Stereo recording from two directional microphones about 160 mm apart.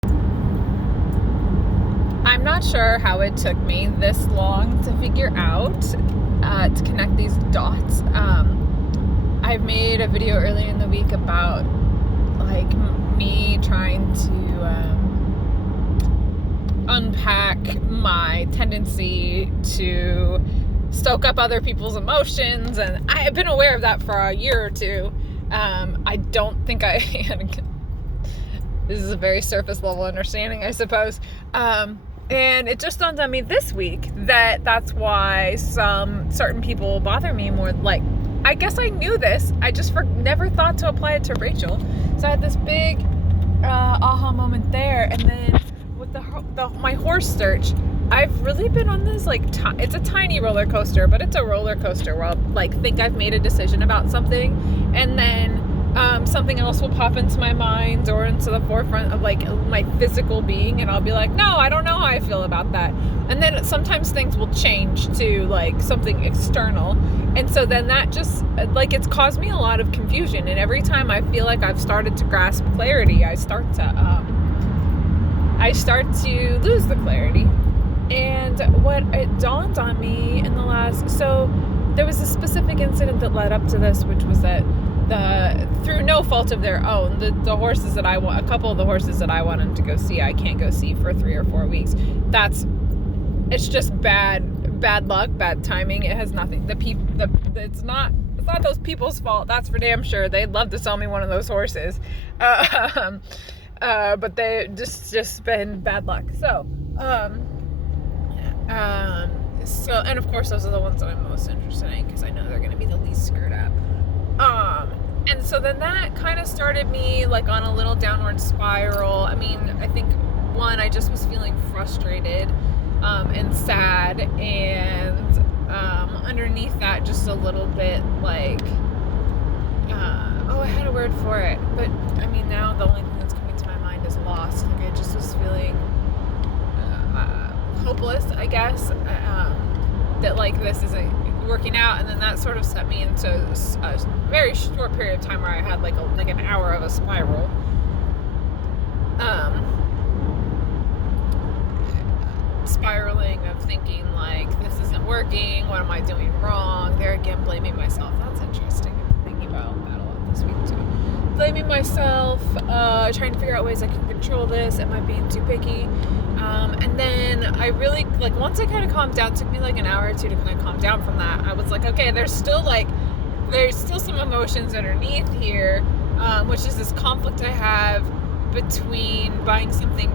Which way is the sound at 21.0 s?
25° right (ahead or behind).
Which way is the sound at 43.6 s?
25° right (ahead or behind).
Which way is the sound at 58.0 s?
20° right (ahead or behind).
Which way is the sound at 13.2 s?
25° right (ahead or behind).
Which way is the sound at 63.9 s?
25° right (ahead or behind).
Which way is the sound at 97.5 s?
40° right (ahead or behind).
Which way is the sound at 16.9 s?
30° right (ahead or behind).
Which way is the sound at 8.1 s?
25° right (ahead or behind).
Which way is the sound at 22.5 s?
30° right (ahead or behind).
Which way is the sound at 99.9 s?
30° right (ahead or behind).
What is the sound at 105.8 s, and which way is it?
Speech, 35° right (ahead or behind).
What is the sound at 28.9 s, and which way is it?
Speech, 30° right (ahead or behind).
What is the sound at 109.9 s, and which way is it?
Speech, 35° right (ahead or behind).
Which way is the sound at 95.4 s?
25° right (ahead or behind).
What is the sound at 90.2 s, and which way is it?
Speech, 25° right (ahead or behind).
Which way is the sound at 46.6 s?
20° right (ahead or behind).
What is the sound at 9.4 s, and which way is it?
Speech, 30° right (ahead or behind).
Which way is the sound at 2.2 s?
25° right (ahead or behind).